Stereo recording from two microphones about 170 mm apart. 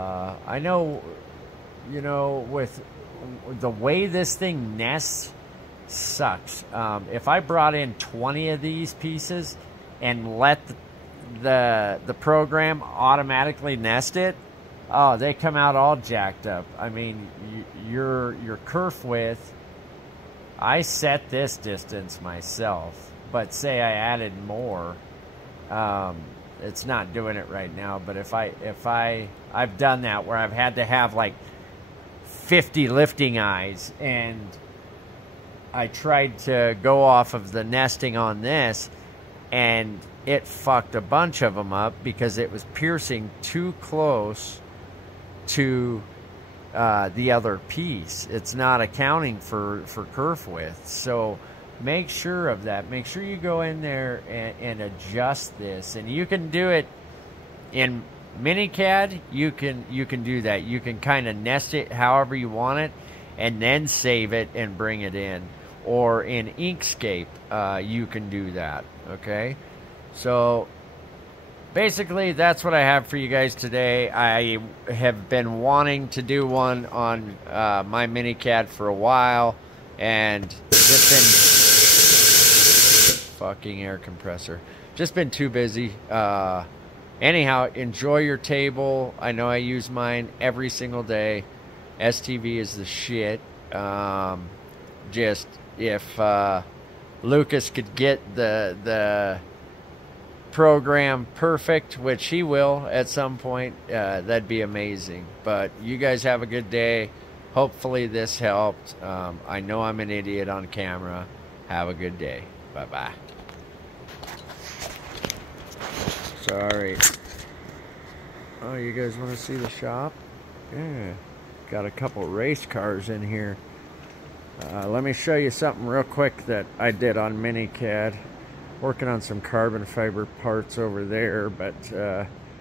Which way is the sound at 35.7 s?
20° right (ahead or behind).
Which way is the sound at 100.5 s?
5° right (ahead or behind).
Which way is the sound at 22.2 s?
15° right (ahead or behind).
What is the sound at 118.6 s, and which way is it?
Speech, 10° right (ahead or behind).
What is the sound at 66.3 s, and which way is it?
Speech, 5° right (ahead or behind).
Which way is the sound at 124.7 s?
15° right (ahead or behind).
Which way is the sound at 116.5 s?
20° right (ahead or behind).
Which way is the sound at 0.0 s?
15° right (ahead or behind).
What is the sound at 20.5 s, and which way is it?
Speech, 15° right (ahead or behind).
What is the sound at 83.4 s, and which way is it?
Speech, 5° right (ahead or behind).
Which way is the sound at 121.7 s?
10° right (ahead or behind).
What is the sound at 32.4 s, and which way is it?
Speech, 15° right (ahead or behind).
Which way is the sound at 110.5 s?
5° right (ahead or behind).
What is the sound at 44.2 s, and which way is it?
Speech, 15° right (ahead or behind).